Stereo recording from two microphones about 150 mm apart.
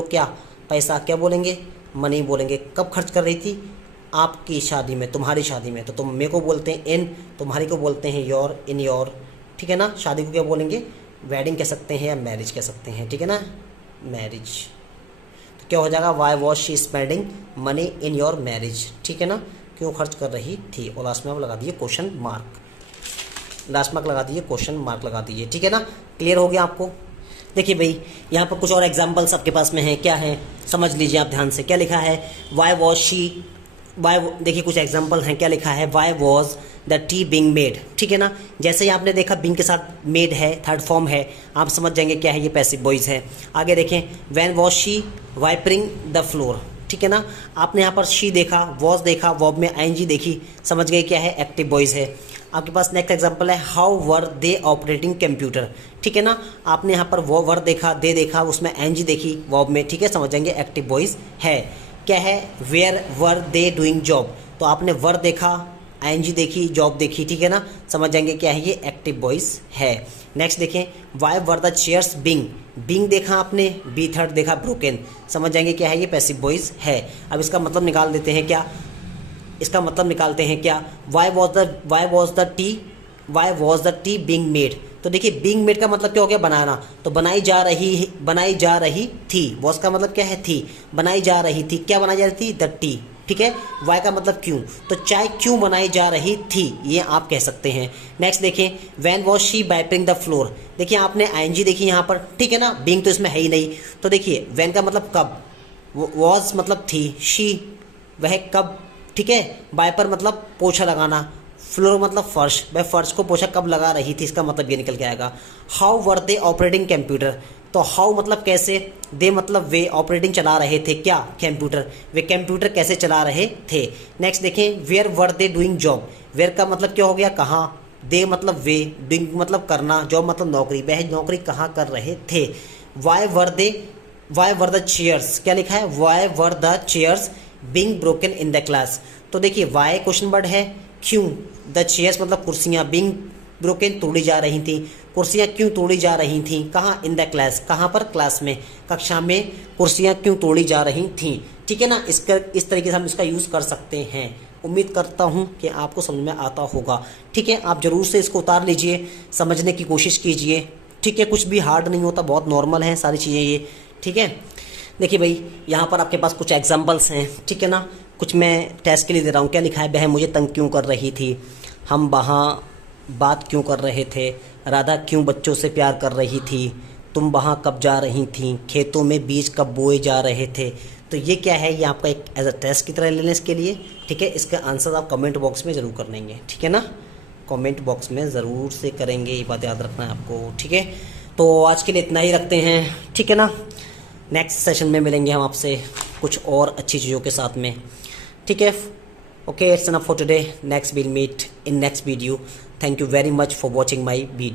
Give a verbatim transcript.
क्या पैसा क्या बोलेंगे, मनी बोलेंगे। कब खर्च कर रही थी, आपकी शादी में, तुम्हारी शादी में। तो तुम मे को बोलते हैं इन, तुम्हारी को बोलते हैं योर, इन योर, ठीक है ना। शादी को क्या बोलेंगे, वेडिंग कह सकते हैं या मैरिज कह सकते हैं, ठीक है ना, मैरिज। तो क्या हो जाएगा, why was she spending money in your marriage, ठीक है ना, क्यों खर्च कर रही थी। और लास्ट में आप लगा दिए क्वेश्चन मार्क, लास्ट मार्क लगा दिए, क्वेश्चन मार्क लगा दिए, ठीक है ना। क्लियर हो गया आपको। देखिए भाई यहाँ पर कुछ और एग्जाम्पल्स आपके पास में है, क्या है समझ लीजिए आप ध्यान से। क्या लिखा है, वाई वॉज शी, वाई, देखिए कुछ एग्जाम्पल हैं। क्या लिखा है, why was the T being made, ठीक है ना। जैसे ही आपने देखा बिंग के साथ मेड है, थर्ड फॉर्म है, आप समझ जाएंगे क्या है, ये पैसिव वॉइस है। आगे देखें, when was she वाइपरिंग the floor, ठीक है ना। आपने यहाँ पर शी देखा, वॉज देखा, वॉब में आईएनजी देखी, समझ गए क्या है, एक्टिव वॉइस है। आपके पास नेक्स्ट एग्जांपल है, how were they operating computer, ठीक है ना। आपने यहाँ पर वो वर देखा, दे देखा, उसमें आईएनजी देखी वॉब में, ठीक है, समझ जाएंगे एक्टिव वॉइस है। क्या है, where were they doing job, तो आपने वर देखा, आईएनजी देखी, जॉब देखी, ठीक है ना, समझ जाएंगे क्या है, ये एक्टिव वॉइस है। नेक्स्ट देखें, why were the chairs Bing, Bing देखा आपने, बी थर्ड देखा ब्रोकन, समझ जाएंगे क्या है, ये पैसिव वॉइस है। अब इसका मतलब निकाल देते हैं, क्या इसका मतलब निकालते हैं क्या, why was the why was the T why was the T being made. तो देखिए बिंग मेड का मतलब क्या हो गया, बनाना, तो बनाई जा रही बनाई जा रही थी, वॉज का मतलब क्या है, थी, बनाई जा रही थी, क्या बनाई जा रही थी, द टी, ठीक है। वाई का मतलब क्यों, तो चाय क्यों बनाई जा रही थी, ये आप कह सकते हैं। नेक्स्ट देखें, when was she wiping the floor, देखिए आपने आईएनजी देखी यहाँ पर, ठीक है ना, बिंग तो इसमें है ही नहीं। तो देखिए व्हेन का मतलब कब, वॉज मतलब थी, शी वह कब, ठीक है, वाइपर मतलब पोछा लगाना, फ्लोर मतलब फर्श, वह फर्श को पोछा कब लगा रही थी, इसका मतलब ये निकल के आएगा। How were they operating computer, तो हाउ मतलब कैसे, दे मतलब वे, ऑपरेटिंग चला रहे थे, क्या कंप्यूटर, वे कंप्यूटर कैसे चला रहे थे। नेक्स्ट देखें, where were they doing job, where का मतलब क्या हो गया, कहाँ, दे मतलब वे, डूइंग मतलब करना, जॉब मतलब नौकरी, वह नौकरी कहाँ कर रहे थे। Why were they why were the chairs, क्या लिखा है, why were the chairs Bing broken in the class. तो देखिए वाई क्वेश्चन वर्ड है, क्यों, द चेयर्स मतलब कुर्सियाँ, बिंग ब्रोकन तोड़ी जा रही थी, कुर्सियाँ क्यों तोड़ी जा रही थी, कहाँ, इन द क्लास, कहाँ पर, क्लास में, कक्षा में कुर्सियाँ क्यों तोड़ी जा रही थी, ठीक है ना। इसका इस तरीके से हम इसका यूज़ कर सकते हैं। उम्मीद करता हूँ कि आपको समझ में आता होगा, ठीक है। आप ज़रूर से इसको उतार लीजिए, समझने की कोशिश कीजिए, ठीक है। कुछ भी हार्ड नहीं होता, बहुत नॉर्मल है सारी चीज़ें ये, ठीक है। देखिए भाई यहाँ पर आपके पास कुछ एग्जाम्पल्स हैं, ठीक है ना, कुछ मैं टेस्ट के लिए दे रहा हूँ। क्या लिखा है, बहन मुझे तंग क्यों कर रही थी, हम वहाँ बात क्यों कर रहे थे, राधा क्यों बच्चों से प्यार कर रही थी, तुम वहाँ कब जा रही थी, खेतों में बीज कब बोए जा रहे थे। तो ये क्या है, ये आपका एक एज अ टेस्ट की तरह ले लें इसके लिए, ठीक है। इसका आंसर आप कमेंट बॉक्स में ज़रूर कर लेंगे, ठीक है ना, कमेंट बॉक्स में ज़रूर से करेंगे, ये बात याद रखना है आपको, ठीक है। तो आज के लिए इतना ही रखते हैं, ठीक है ना। नेक्स्ट सेशन में मिलेंगे हम आपसे कुछ और अच्छी चीज़ों के साथ में, ठीक है। Okay, it's enough for today, next will meet in next video. Thank you very much for watching my video.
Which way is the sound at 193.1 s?
15° right (ahead or behind).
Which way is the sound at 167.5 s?
35° right (ahead or behind).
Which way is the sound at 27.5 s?
45° right (ahead or behind).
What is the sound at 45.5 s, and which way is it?
Speech, 45° right (ahead or behind).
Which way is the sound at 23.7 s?
30° right (ahead or behind).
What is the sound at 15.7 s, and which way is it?
Speech, 40° right (ahead or behind).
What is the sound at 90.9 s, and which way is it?
A woman's voice, 45° right (ahead or behind).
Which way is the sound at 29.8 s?
35° right (ahead or behind).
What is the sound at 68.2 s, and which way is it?
A man's voice, 45° right (ahead or behind).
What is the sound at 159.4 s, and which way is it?
A woman's voice, 30° right (ahead or behind).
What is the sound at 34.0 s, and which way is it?
A man's voice, 45° right (ahead or behind).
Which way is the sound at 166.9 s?
10° right (ahead or behind).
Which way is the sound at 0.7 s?
40° right (ahead or behind).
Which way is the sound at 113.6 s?
45° right (ahead or behind).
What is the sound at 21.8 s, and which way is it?
Speech, 15° right (ahead or behind).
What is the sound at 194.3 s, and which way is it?
Speech, 45° right (ahead or behind).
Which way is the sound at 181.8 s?
50° right (ahead or behind).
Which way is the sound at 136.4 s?
45° right (ahead or behind).